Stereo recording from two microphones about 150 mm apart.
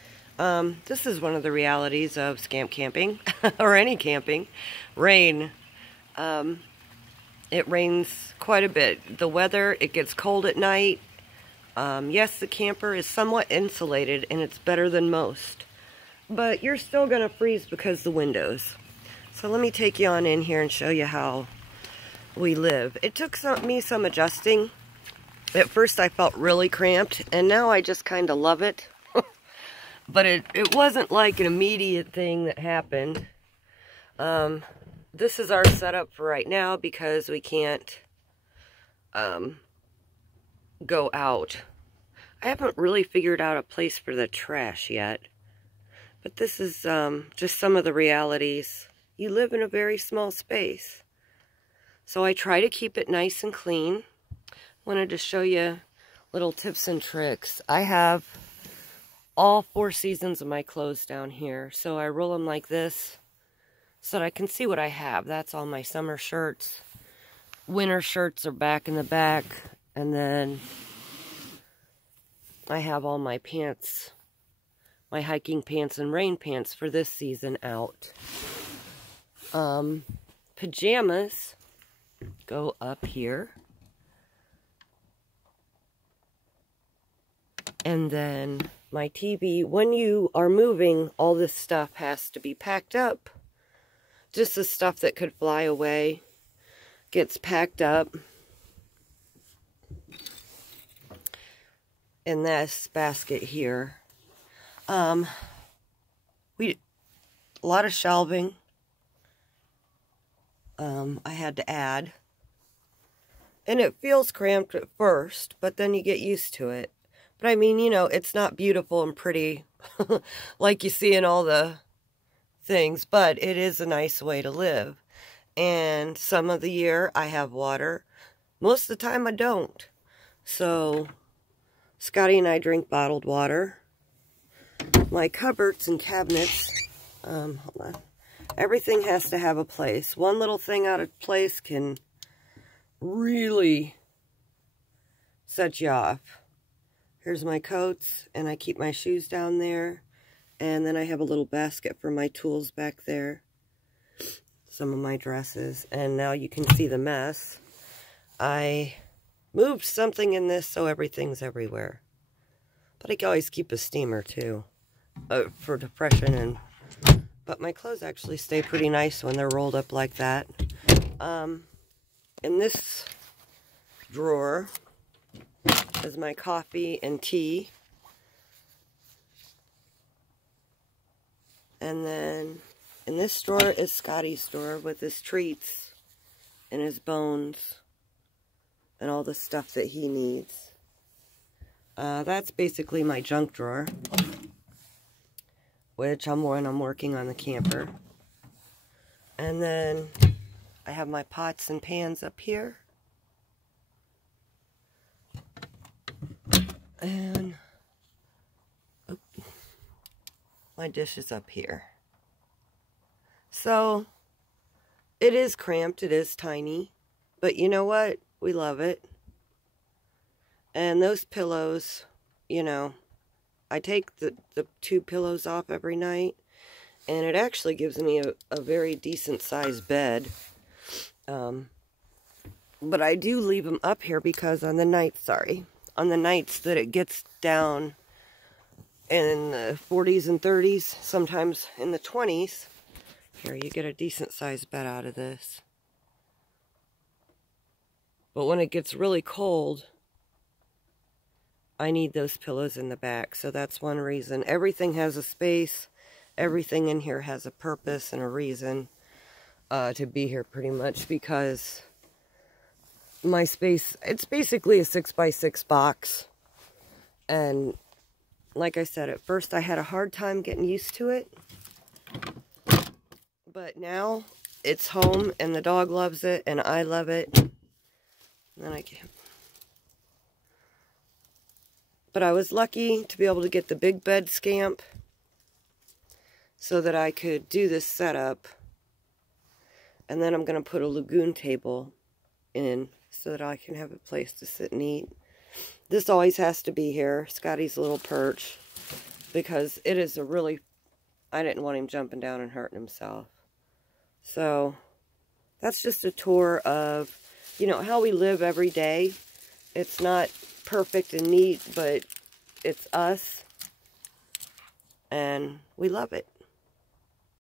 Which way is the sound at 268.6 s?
Centre (ahead or behind).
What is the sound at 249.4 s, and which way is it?
Speech, 5° left (ahead or behind).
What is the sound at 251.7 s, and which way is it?
Speech, 5° left (ahead or behind).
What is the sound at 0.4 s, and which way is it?
Speech, 5° left (ahead or behind).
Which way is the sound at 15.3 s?
15° left (ahead or behind).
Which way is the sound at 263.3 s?
15° left (ahead or behind).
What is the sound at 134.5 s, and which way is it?
Door, 15° left (ahead or behind).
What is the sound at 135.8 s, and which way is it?
Speech, 25° left (ahead or behind).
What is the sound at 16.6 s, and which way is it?
Speech, 10° left (ahead or behind).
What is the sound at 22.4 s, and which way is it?
Speech, 25° left (ahead or behind).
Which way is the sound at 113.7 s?
Centre (ahead or behind).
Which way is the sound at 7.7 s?
10° left (ahead or behind).